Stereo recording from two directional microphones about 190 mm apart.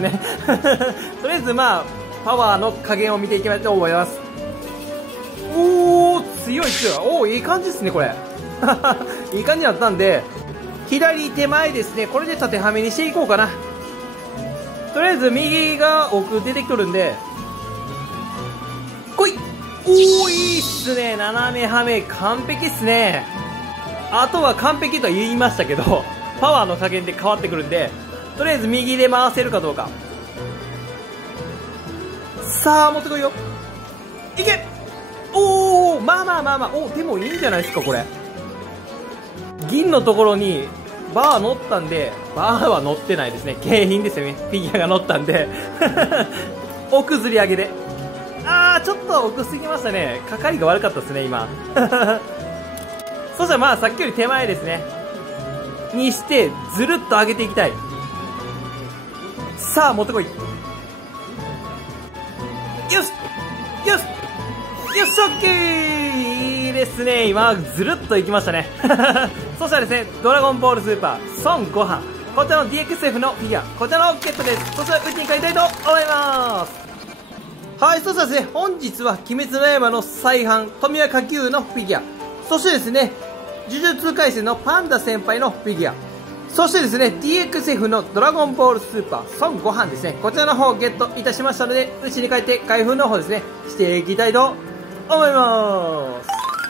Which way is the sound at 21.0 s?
15° right (ahead or behind).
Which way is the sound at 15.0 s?
15° right (ahead or behind).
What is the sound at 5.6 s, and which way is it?
Music, 15° right (ahead or behind).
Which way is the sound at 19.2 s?
15° right (ahead or behind).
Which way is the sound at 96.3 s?
15° right (ahead or behind).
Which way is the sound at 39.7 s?
10° right (ahead or behind).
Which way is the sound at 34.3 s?
15° right (ahead or behind).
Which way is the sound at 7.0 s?
15° right (ahead or behind).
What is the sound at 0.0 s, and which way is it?
Speech, 15° right (ahead or behind).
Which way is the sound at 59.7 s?
15° right (ahead or behind).